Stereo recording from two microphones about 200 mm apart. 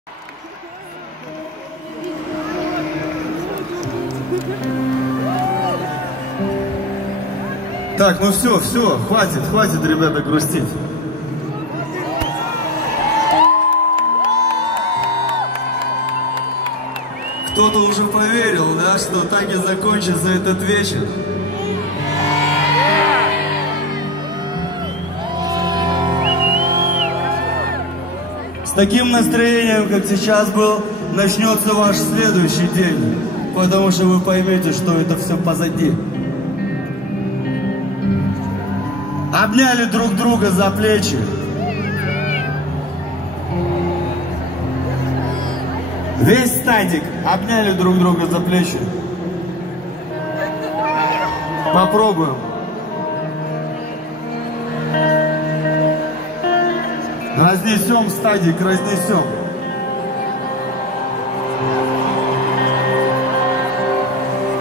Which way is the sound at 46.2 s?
40° left (ahead or behind).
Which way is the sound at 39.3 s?
45° left (ahead or behind).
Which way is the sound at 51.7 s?
40° left (ahead or behind).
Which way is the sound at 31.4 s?
50° left (ahead or behind).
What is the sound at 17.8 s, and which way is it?
Speech, 55° left (ahead or behind).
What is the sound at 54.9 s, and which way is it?
Music, 45° left (ahead or behind).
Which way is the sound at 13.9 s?
25° right (ahead or behind).